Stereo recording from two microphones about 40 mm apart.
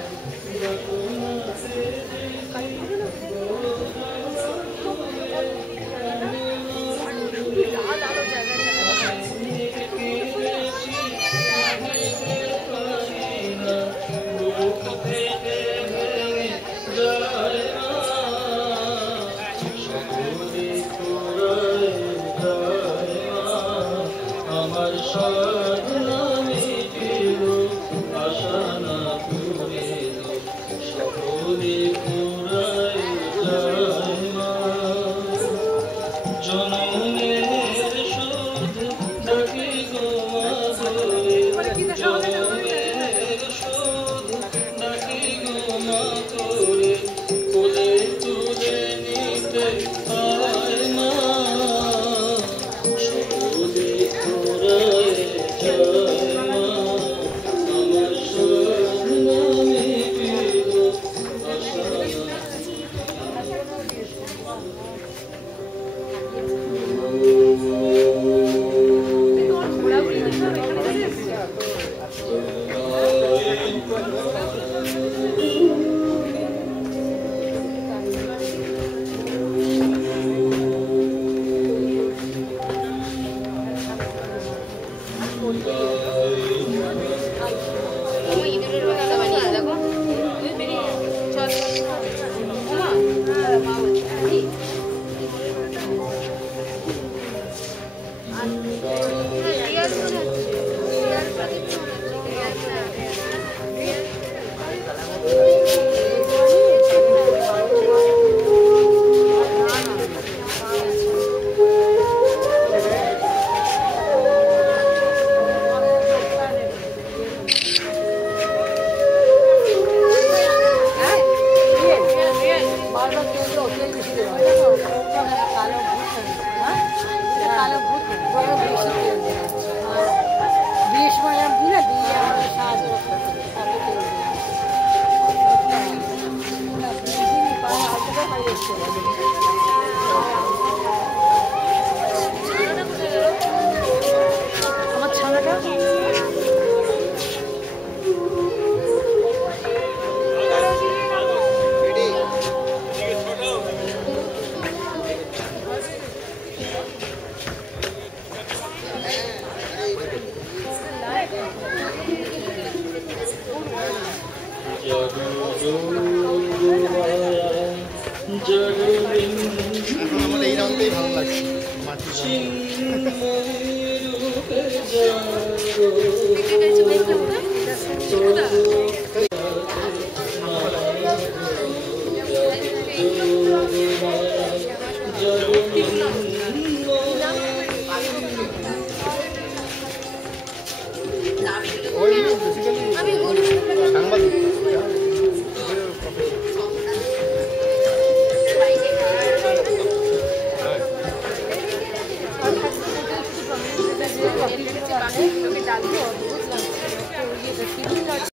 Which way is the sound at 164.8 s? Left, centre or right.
Left.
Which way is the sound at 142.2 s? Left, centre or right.
Centre.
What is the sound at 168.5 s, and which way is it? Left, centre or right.
Speech, centre.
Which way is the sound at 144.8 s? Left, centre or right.
Right.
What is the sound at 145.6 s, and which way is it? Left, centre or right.
Music, left.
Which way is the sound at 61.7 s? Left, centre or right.
Right.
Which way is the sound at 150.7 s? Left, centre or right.
Left.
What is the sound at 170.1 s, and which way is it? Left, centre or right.
Music, centre.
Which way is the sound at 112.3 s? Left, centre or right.
Centre.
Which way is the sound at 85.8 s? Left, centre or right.
Right.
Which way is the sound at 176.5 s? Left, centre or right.
Centre.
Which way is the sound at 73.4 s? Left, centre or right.
Centre.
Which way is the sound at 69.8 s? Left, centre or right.
Left.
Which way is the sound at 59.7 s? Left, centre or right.
Centre.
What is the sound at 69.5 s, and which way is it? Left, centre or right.
Music, left.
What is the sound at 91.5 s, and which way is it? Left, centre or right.
Music, centre.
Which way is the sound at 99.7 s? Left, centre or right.
Right.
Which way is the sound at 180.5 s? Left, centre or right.
Right.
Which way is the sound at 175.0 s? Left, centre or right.
Centre.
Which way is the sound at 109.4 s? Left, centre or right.
Centre.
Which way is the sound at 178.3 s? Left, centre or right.
Centre.